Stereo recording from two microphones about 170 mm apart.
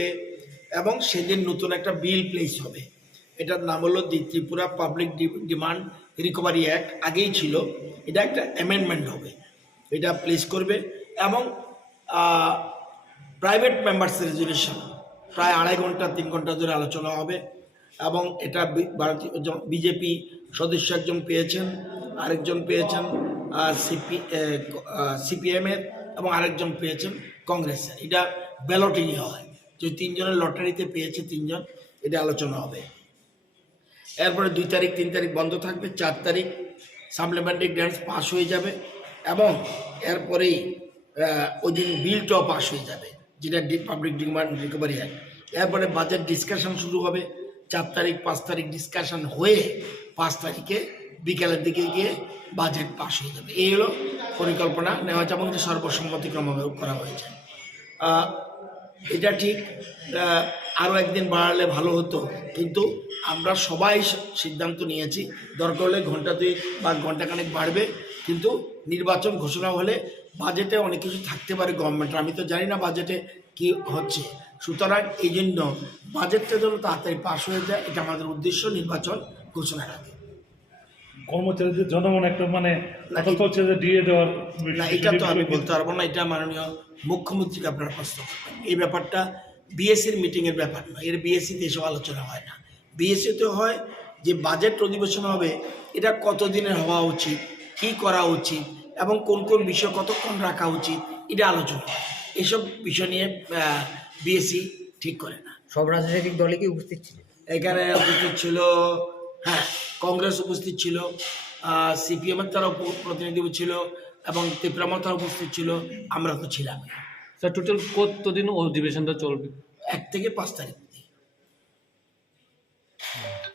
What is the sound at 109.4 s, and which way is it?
Speech, centre (ahead or behind).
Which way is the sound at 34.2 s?
5° right (ahead or behind).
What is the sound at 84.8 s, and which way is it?
A man's voice, 5° right (ahead or behind).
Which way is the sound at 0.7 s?
5° right (ahead or behind).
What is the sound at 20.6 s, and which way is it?
A man's voice, 10° right (ahead or behind).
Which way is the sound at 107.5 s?
5° right (ahead or behind).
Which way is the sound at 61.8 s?
5° right (ahead or behind).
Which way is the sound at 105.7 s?
65° left (ahead or behind).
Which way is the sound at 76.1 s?
15° right (ahead or behind).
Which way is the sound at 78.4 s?
5° right (ahead or behind).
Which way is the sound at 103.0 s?
5° right (ahead or behind).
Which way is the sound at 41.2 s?
5° right (ahead or behind).